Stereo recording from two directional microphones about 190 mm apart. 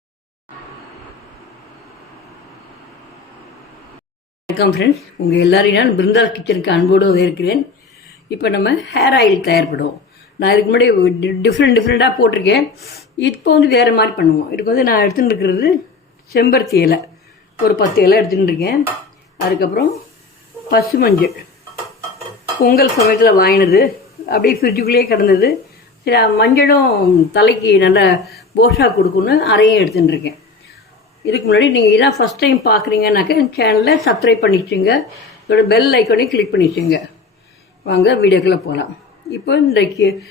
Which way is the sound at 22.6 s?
55° left (ahead or behind).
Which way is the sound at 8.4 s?
60° left (ahead or behind).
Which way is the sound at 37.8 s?
65° left (ahead or behind).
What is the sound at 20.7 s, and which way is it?
Speech, 55° left (ahead or behind).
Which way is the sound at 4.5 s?
60° left (ahead or behind).